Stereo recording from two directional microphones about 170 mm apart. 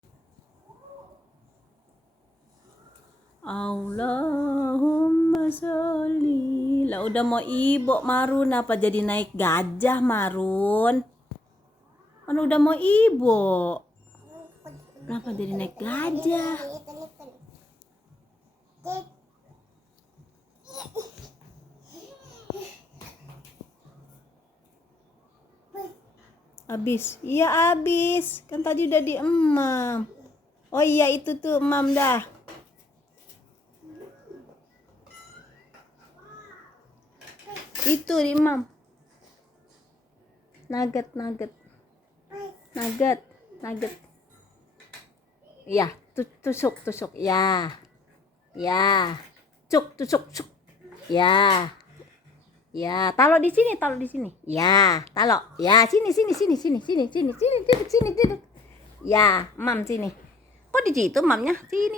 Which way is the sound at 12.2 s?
5° left (ahead or behind).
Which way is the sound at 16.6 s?
20° right (ahead or behind).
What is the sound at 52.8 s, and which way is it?
Speech, 20° left (ahead or behind).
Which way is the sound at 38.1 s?
Centre (ahead or behind).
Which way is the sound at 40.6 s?
20° left (ahead or behind).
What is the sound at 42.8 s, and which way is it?
Speech, 15° left (ahead or behind).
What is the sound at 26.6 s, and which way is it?
Speech, 15° left (ahead or behind).